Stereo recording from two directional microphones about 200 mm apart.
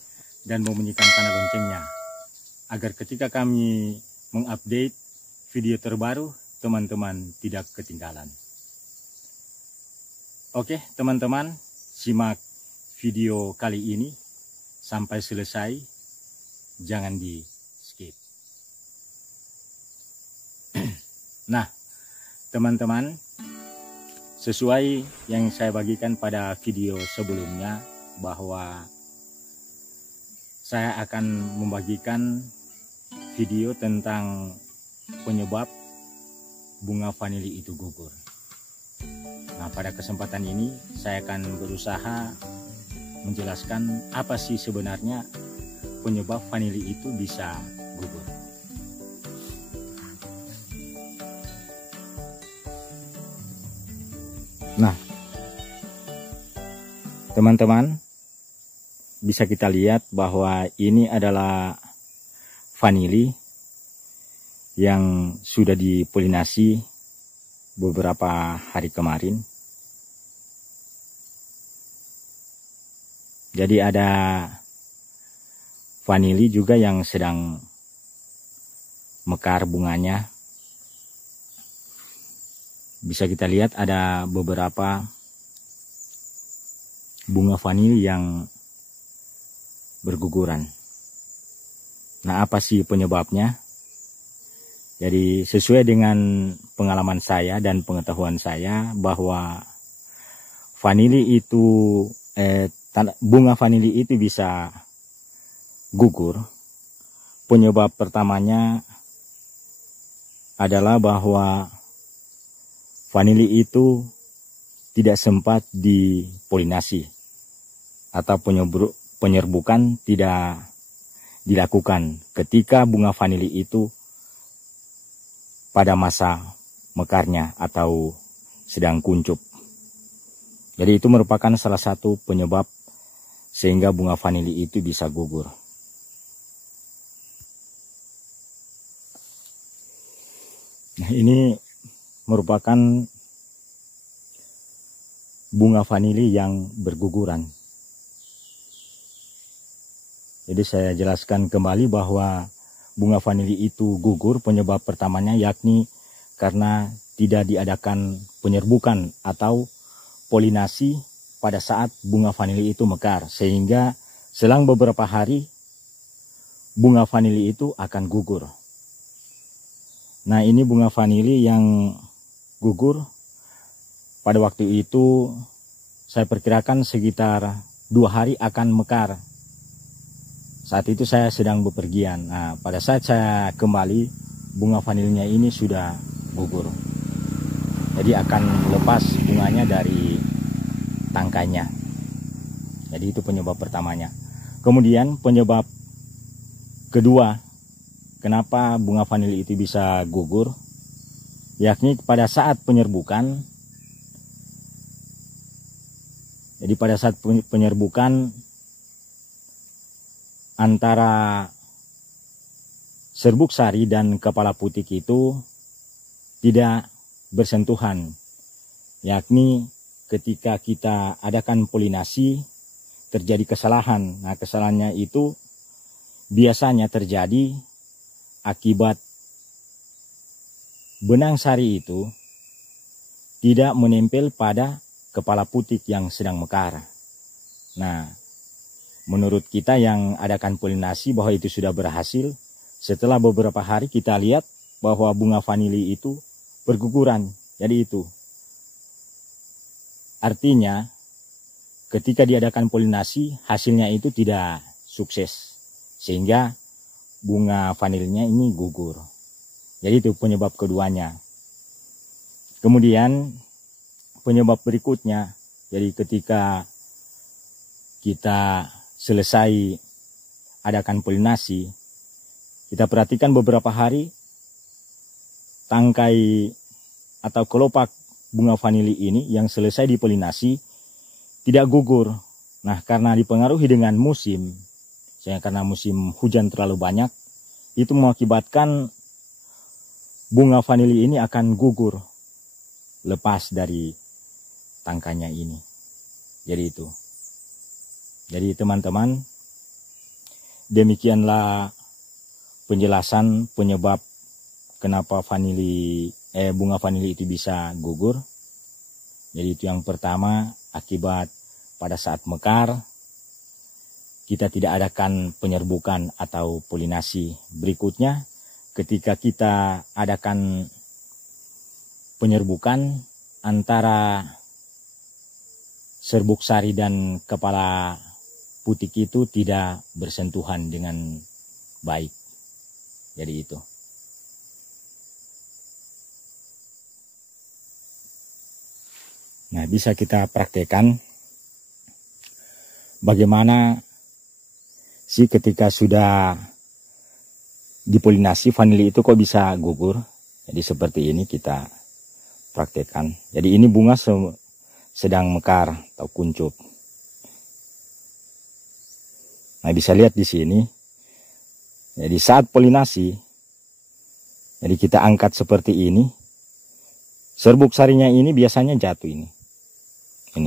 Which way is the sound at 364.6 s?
10° right (ahead or behind).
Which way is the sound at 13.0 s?
Centre (ahead or behind).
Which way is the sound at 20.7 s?
Centre (ahead or behind).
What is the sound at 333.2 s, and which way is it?
Cricket, 25° left (ahead or behind).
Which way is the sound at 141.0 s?
40° left (ahead or behind).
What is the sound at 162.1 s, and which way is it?
Speech, 20° left (ahead or behind).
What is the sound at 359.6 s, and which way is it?
Speech, 10° right (ahead or behind).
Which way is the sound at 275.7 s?
25° left (ahead or behind).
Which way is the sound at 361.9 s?
10° right (ahead or behind).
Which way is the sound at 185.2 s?
25° left (ahead or behind).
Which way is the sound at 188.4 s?
5° left (ahead or behind).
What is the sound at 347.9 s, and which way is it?
Speech, 15° right (ahead or behind).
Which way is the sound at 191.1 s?
25° left (ahead or behind).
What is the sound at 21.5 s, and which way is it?
Speech, centre (ahead or behind).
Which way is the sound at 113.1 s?
15° left (ahead or behind).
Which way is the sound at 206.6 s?
20° left (ahead or behind).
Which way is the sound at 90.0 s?
10° left (ahead or behind).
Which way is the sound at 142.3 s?
25° left (ahead or behind).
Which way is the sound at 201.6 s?
30° left (ahead or behind).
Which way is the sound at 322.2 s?
25° left (ahead or behind).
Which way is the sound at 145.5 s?
20° left (ahead or behind).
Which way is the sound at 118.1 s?
10° left (ahead or behind).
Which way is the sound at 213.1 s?
25° left (ahead or behind).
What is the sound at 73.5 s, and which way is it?
Speech, 5° left (ahead or behind).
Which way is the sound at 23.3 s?
Centre (ahead or behind).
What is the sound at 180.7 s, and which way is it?
Speech, 25° left (ahead or behind).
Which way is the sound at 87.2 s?
25° left (ahead or behind).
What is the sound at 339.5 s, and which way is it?
Speech, 45° right (ahead or behind).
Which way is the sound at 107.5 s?
15° left (ahead or behind).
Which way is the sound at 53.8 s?
Centre (ahead or behind).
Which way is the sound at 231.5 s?
25° left (ahead or behind).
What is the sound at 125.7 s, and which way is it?
Speech, 10° left (ahead or behind).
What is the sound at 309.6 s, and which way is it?
Speech, 25° left (ahead or behind).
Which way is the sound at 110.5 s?
10° left (ahead or behind).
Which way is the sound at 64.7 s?
10° left (ahead or behind).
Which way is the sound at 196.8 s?
30° left (ahead or behind).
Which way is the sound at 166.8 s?
20° left (ahead or behind).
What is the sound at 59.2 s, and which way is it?
Speech, 10° left (ahead or behind).